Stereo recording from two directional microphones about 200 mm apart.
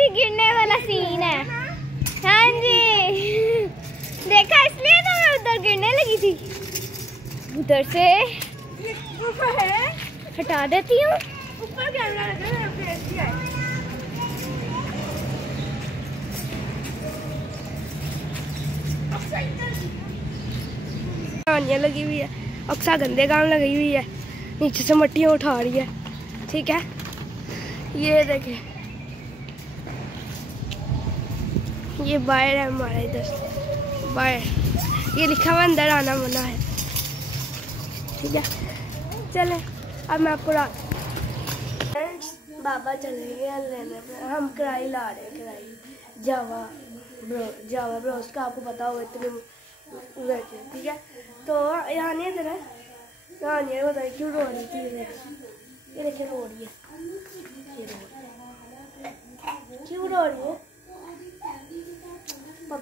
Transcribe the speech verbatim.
गिरने वाला सीन है। हाँ जी देखा, इसलिए तो मैं उधर गिरने लगी थी। उधर से हटा देती हूँ। ऊपर कैमरा लगा है। लगी हुई है, अक्सा गंदे काम लगी हुई है, नीचे से मट्टियाँ उठा रही है। ठीक है, ये देखे, ये बाहर है हमारा, इधर बाहर ये लिखा हुआ अंदर आना मना है। ठीक है, चले अब मैं आपको रात बाबा चले गए लेने पे। हम कढ़ाई ला रहे हैं, कढ़ाई जावा ब्रो जावा ब्रोस्ट का आपको पता होगा इतने रहते हैं। ठीक है, तो यहाँ नहीं है, यहाँ नहीं है, पता नहीं क्यों रो रही थी। ये देखिए रो रही है, ये रो रही है, क्यों रो रही है?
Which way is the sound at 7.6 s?
Centre (ahead or behind).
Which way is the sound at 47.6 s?
5° left (ahead or behind).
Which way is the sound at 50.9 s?
5° left (ahead or behind).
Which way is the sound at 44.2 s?
5° left (ahead or behind).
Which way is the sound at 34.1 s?
Centre (ahead or behind).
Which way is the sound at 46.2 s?
5° left (ahead or behind).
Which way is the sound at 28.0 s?
5° left (ahead or behind).